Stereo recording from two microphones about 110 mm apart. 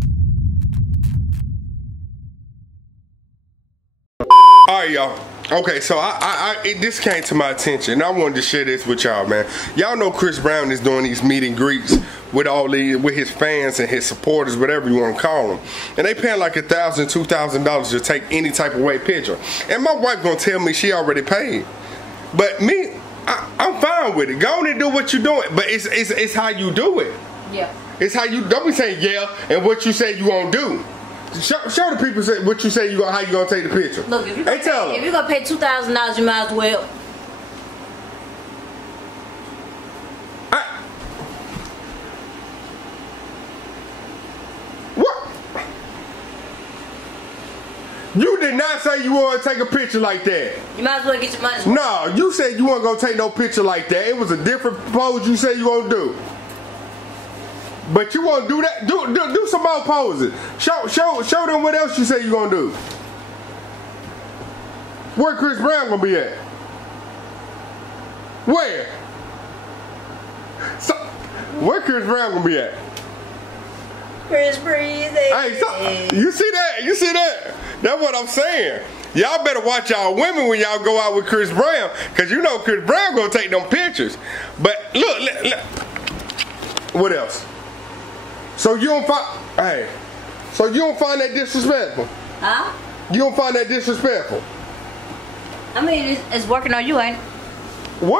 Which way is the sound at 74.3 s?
5° right (ahead or behind).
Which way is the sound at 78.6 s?
5° right (ahead or behind).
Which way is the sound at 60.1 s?
25° left (ahead or behind).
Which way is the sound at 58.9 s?
35° left (ahead or behind).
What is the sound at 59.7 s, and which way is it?
Speech, 15° left (ahead or behind).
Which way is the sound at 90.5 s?
30° left (ahead or behind).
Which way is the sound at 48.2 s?
20° left (ahead or behind).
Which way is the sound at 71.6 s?
35° left (ahead or behind).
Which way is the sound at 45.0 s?
30° left (ahead or behind).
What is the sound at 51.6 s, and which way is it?
Speech, 25° left (ahead or behind).